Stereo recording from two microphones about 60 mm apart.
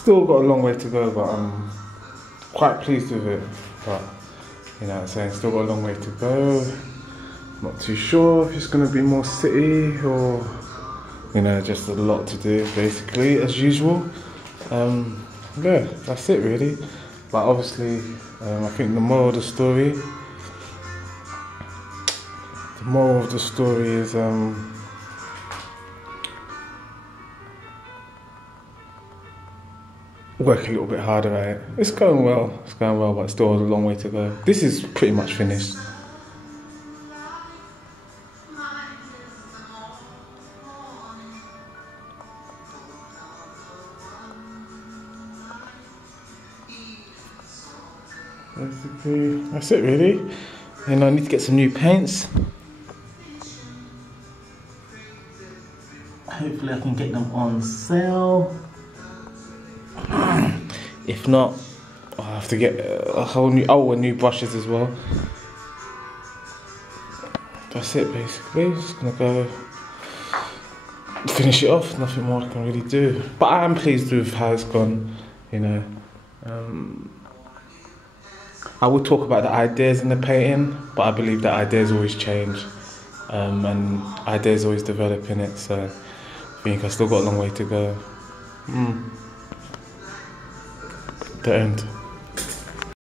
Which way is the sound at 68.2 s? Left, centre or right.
Right.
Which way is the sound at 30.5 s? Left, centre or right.
Centre.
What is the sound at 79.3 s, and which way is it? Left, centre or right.
Speech, centre.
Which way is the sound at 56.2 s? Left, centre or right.
Centre.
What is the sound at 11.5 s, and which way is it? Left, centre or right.
Music, right.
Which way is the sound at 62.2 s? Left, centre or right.
Centre.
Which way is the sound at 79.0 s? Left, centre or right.
Right.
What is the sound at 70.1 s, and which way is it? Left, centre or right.
Music, centre.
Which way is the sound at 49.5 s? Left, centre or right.
Centre.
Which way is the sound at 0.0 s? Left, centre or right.
Right.